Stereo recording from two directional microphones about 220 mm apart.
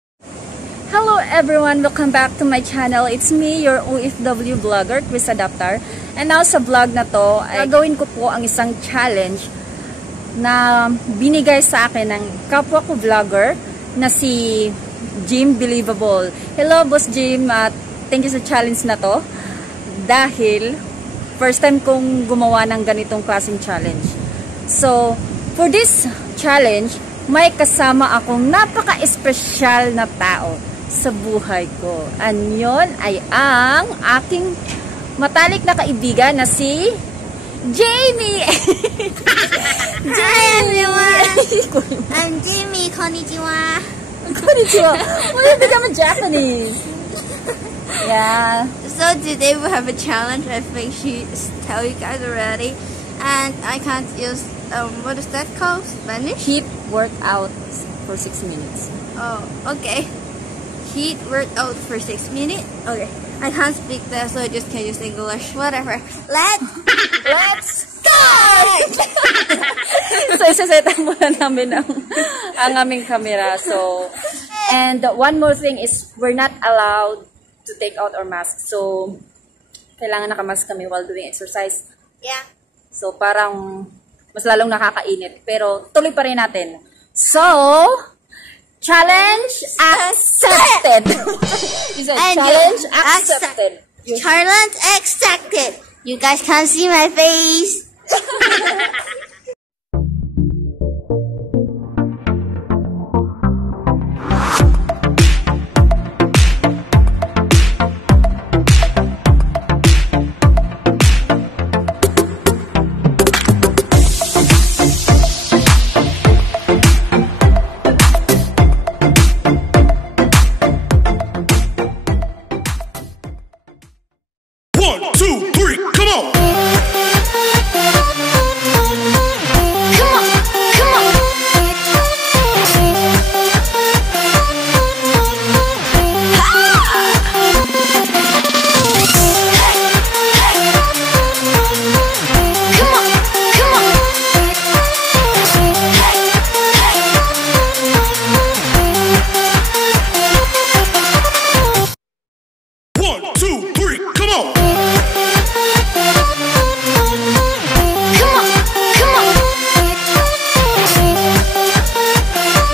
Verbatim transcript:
Hello everyone! Welcome back to my channel. It's me, your O F W vlogger, Chris Adaptar. And now sa vlog na to, ay gagawin ko po ang isang challenge na binigay sa akin ng kapwa ko vlogger na si Jim Believable. Hello Boss Jim, at thank you sa challenge na to. Dahil first time kong gumawa ng ganitong klaseng challenge. So, for this challenge, may kasama akong napaka-espesyal na tao sa buhay ko. And yun ay ang aking matalik na kaibigan na si Jamie! Hi everyone! I'm Jamie! Konnichiwa! Konnichiwa! Why you become a Japanese? Yeah. So today we have a challenge. I think she tell you guys already. And I can't use, um, what is that called? Spanish? Heat workout for six minutes. Oh, okay. Heat workout for six minutes. Okay, I can't speak that, so I just can use English. Whatever. Let's let's start. So isa-set muna namin ang ang aming camera. So, and one more thing is we're not allowed to take out our mask. So, kailangan nakamask kami while doing exercise. Yeah. So parang mas lalong nakakainit, pero tuloy pa rin natin. So, challenge accepted. You said challenge accepted. Challenge accepted. You guys can't see my face.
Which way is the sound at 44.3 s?
15° right (ahead or behind).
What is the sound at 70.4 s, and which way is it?
Speech, 5° right (ahead or behind).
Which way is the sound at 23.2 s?
5° right (ahead or behind).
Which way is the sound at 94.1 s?
5° right (ahead or behind).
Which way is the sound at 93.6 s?
20° right (ahead or behind).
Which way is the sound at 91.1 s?
10° right (ahead or behind).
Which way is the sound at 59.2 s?
Centre (ahead or behind).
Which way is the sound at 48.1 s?
15° right (ahead or behind).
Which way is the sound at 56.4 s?
20° right (ahead or behind).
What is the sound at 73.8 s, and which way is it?
Speech, centre (ahead or behind).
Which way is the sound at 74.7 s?
10° right (ahead or behind).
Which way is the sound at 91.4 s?
Centre (ahead or behind).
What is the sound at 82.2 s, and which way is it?
A child's voice, 5° left (ahead or behind).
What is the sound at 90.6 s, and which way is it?
Speech, 5° left (ahead or behind).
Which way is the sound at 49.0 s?
Centre (ahead or behind).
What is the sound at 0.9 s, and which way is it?
Speech, 5° right (ahead or behind).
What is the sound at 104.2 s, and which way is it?
Music, centre (ahead or behind).